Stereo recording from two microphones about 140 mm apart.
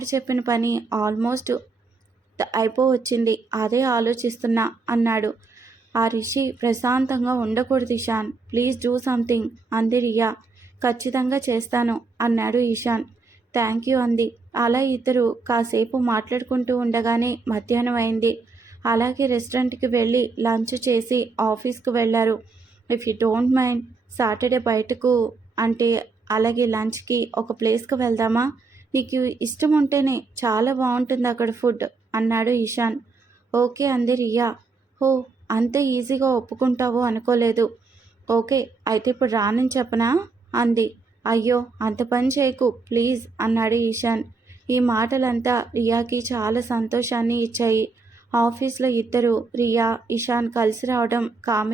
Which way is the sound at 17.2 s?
20° right (ahead or behind).